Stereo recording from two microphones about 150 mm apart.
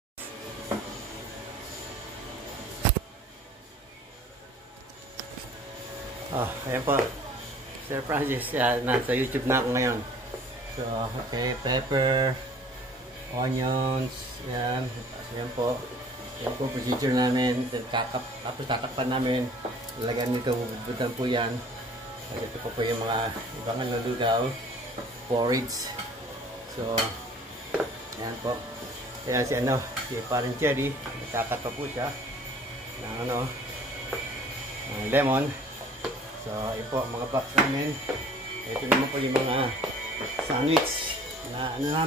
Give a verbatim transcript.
Oh, ayan po. Sir Francis, uh, nasa YouTube na ako ngayon. So, okay, pepper, onions, yan. So, yan po. Yan po procedure namin. Kakap, tapos tatakpan namin. Lagyan nito, bubutan po yan. Kasi ito po po yung mga ibang nalulugaw. Porridge. So, yan po. Kaya si ano, si parang cherry, nagkakat pa po siya ng ano, ng lemon. So, ito po, mga box namin. Ito naman po yung mga sandwich na ano namin.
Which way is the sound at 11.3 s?
25° right (ahead or behind).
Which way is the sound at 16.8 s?
25° right (ahead or behind).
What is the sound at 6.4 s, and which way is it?
Speech, 15° right (ahead or behind).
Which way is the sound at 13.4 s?
25° right (ahead or behind).